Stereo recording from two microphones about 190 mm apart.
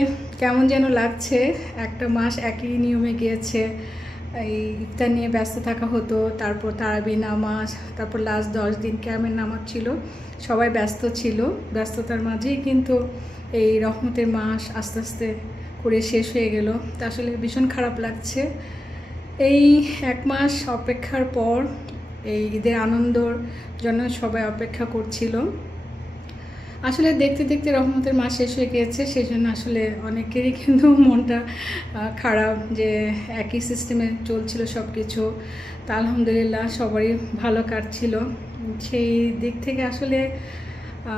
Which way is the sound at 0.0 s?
Centre (ahead or behind).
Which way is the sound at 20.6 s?
Centre (ahead or behind).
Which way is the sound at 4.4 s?
Centre (ahead or behind).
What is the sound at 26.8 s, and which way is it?
A woman's voice, centre (ahead or behind).